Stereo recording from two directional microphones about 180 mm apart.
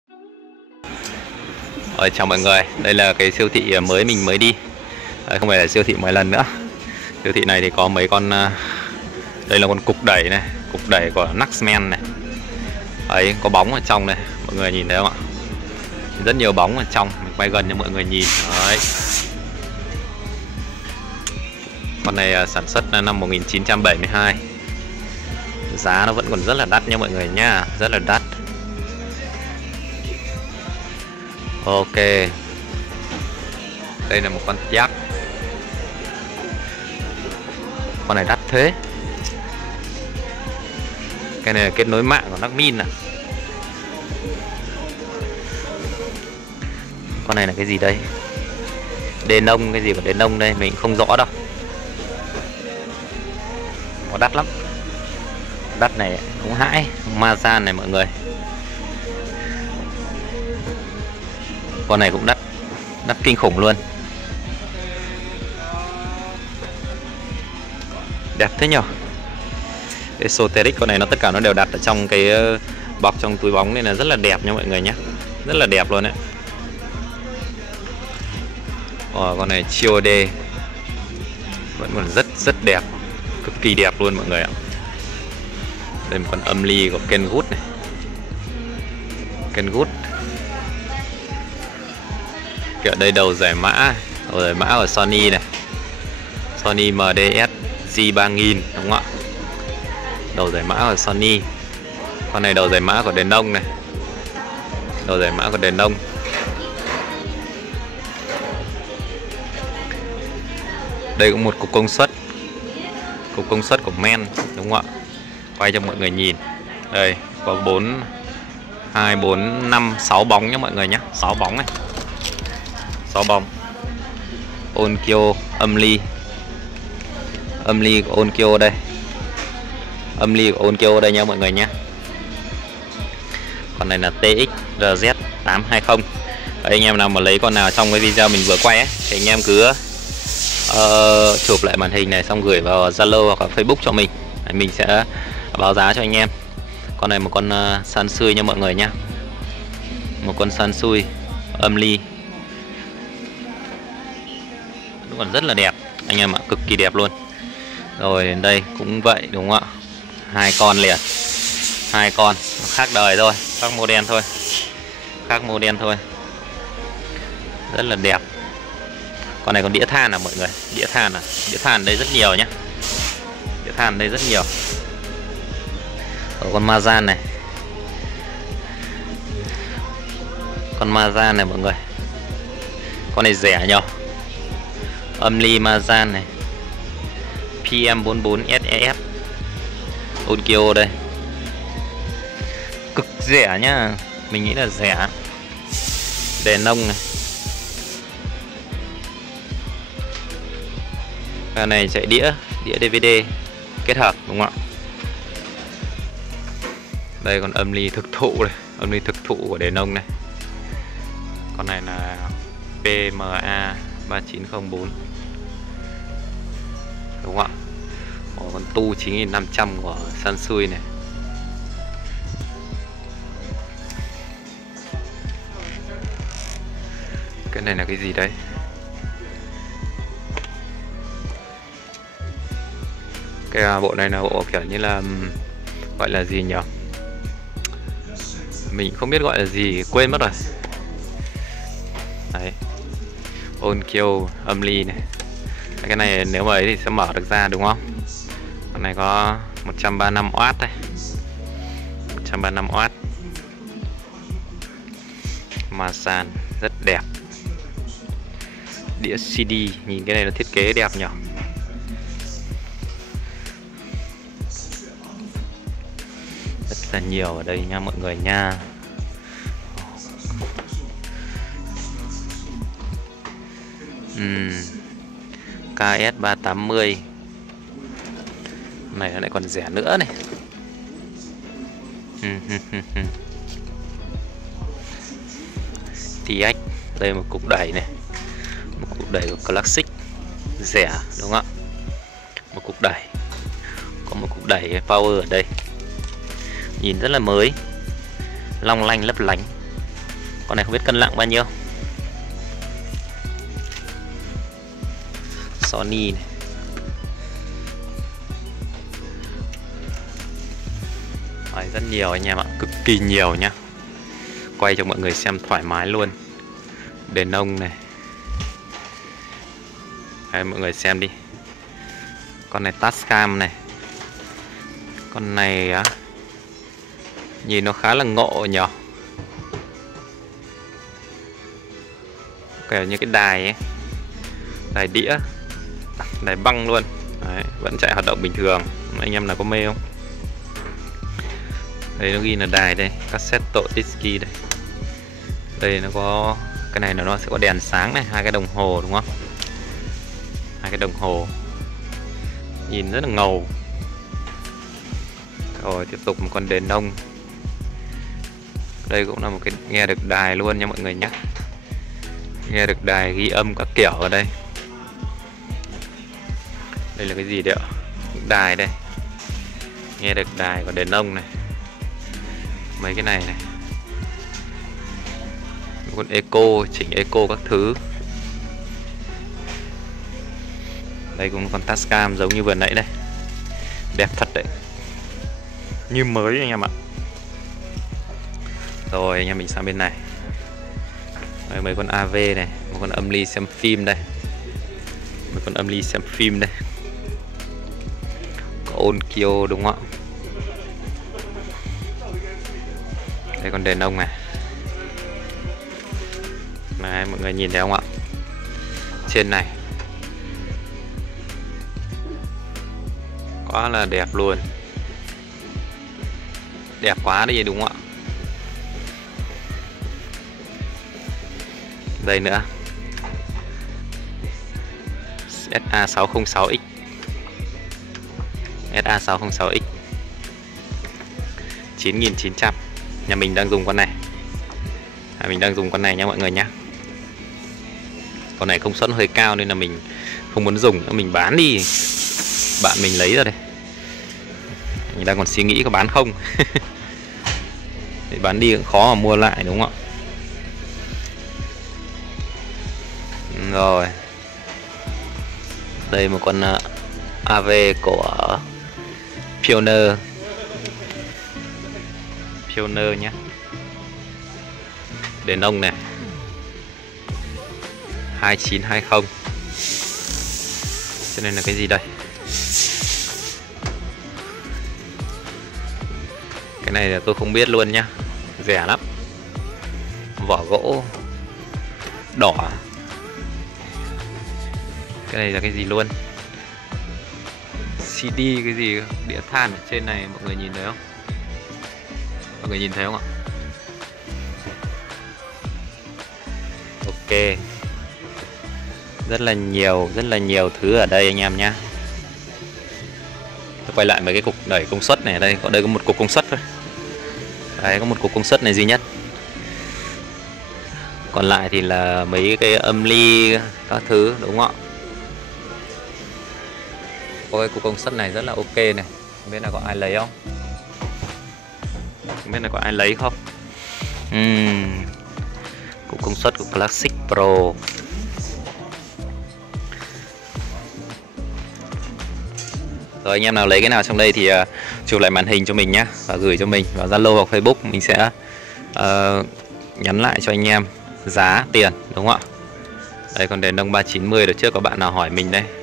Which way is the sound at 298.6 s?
Centre (ahead or behind).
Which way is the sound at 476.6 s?
Centre (ahead or behind).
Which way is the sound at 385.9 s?
10° left (ahead or behind).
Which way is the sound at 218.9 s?
Centre (ahead or behind).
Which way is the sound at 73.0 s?
10° right (ahead or behind).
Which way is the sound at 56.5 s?
5° left (ahead or behind).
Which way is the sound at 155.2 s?
5° left (ahead or behind).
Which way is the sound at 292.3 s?
5° left (ahead or behind).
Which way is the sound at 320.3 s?
Centre (ahead or behind).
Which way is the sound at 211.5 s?
Centre (ahead or behind).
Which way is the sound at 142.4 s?
5° right (ahead or behind).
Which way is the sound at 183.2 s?
5° right (ahead or behind).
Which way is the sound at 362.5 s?
Centre (ahead or behind).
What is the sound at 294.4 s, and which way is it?
Speech, centre (ahead or behind).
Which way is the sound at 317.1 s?
5° left (ahead or behind).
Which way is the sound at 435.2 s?
Centre (ahead or behind).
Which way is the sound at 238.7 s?
10° left (ahead or behind).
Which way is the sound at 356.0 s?
10° left (ahead or behind).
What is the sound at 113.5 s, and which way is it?
Speech, 10° left (ahead or behind).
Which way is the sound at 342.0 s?
5° left (ahead or behind).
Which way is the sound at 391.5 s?
10° left (ahead or behind).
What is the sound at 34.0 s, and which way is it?
Speech, 5° right (ahead or behind).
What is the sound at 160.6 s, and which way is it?
Speech, 5° right (ahead or behind).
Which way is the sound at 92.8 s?
Centre (ahead or behind).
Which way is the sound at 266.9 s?
20° left (ahead or behind).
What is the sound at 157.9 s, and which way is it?
Speech, 10° left (ahead or behind).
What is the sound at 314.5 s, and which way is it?
Speech, 5° left (ahead or behind).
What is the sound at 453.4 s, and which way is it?
Speech, 10° left (ahead or behind).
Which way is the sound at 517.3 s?
Centre (ahead or behind).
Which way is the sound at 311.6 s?
10° left (ahead or behind).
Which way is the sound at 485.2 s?
Centre (ahead or behind).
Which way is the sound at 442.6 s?
10° left (ahead or behind).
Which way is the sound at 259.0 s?
10° left (ahead or behind).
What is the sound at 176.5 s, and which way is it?
Speech, 10° left (ahead or behind).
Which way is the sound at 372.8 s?
5° right (ahead or behind).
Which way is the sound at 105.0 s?
Centre (ahead or behind).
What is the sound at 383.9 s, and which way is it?
Speech, centre (ahead or behind).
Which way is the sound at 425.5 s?
5° left (ahead or behind).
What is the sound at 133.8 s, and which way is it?
Speech, 5° right (ahead or behind).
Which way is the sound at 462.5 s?
10° left (ahead or behind).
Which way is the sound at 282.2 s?
Centre (ahead or behind).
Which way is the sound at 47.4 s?
5° left (ahead or behind).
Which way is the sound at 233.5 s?
10° left (ahead or behind).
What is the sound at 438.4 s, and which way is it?
Speech, centre (ahead or behind).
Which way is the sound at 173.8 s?
5° left (ahead or behind).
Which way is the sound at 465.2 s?
5° left (ahead or behind).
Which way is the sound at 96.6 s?
5° left (ahead or behind).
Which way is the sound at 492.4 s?
Centre (ahead or behind).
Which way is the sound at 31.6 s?
Centre (ahead or behind).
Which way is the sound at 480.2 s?
Centre (ahead or behind).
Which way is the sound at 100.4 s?
5° right (ahead or behind).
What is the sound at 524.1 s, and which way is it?
Speech, centre (ahead or behind).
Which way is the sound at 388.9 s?
10° left (ahead or behind).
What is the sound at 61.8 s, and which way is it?
Speech, centre (ahead or behind).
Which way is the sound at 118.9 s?
5° left (ahead or behind).